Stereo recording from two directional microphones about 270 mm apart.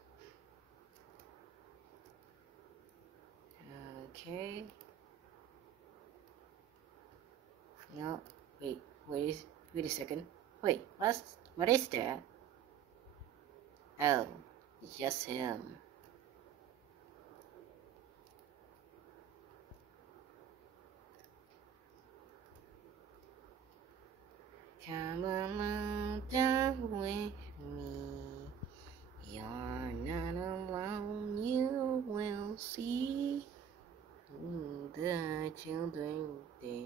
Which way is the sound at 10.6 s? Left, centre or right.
Centre.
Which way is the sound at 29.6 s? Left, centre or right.
Centre.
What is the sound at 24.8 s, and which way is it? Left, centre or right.
Music, centre.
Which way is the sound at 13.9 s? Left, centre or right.
Centre.